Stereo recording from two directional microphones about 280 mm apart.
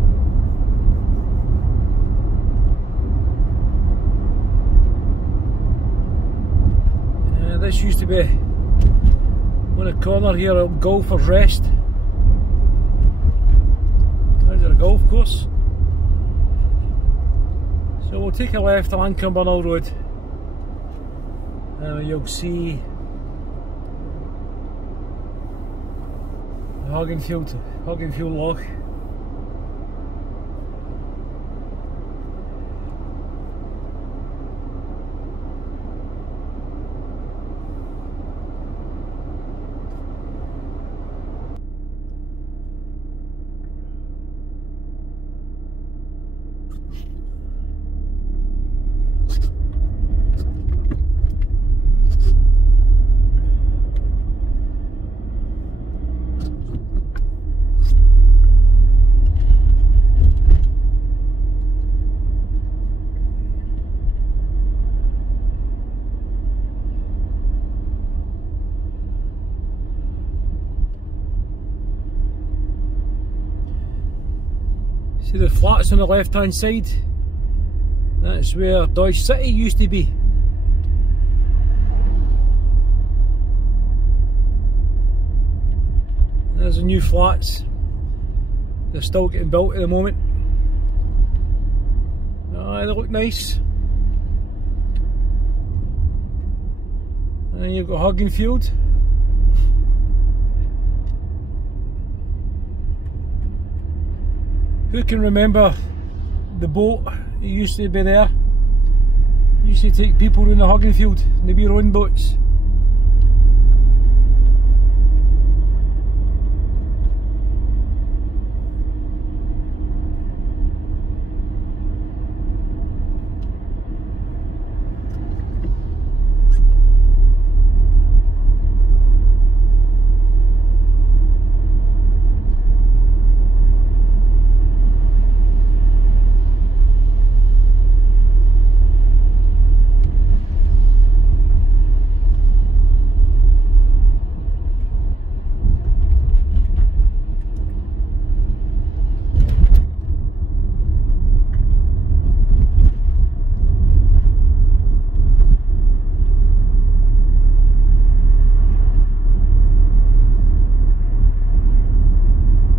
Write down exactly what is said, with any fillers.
Uh, this used to be on a corner here at Golfers Rest. There's a golf course. So we'll take a left along Cumbernauld Road. Uh, you'll see Hogganfield, Hogganfield Loch. See the flats on the left hand side? That's where Dodge City used to be. There's the new flats. They're still getting built at the moment. Ah, they look nice. And then you've got Hogganfield. Who can remember the boat? It used to be there. It used to take people around the Hogganfield in the wee rowing boats.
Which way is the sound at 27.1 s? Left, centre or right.
Centre.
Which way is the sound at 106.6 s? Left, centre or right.
Centre.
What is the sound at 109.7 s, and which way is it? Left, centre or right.
Speech, centre.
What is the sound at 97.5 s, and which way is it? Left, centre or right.
Speech, centre.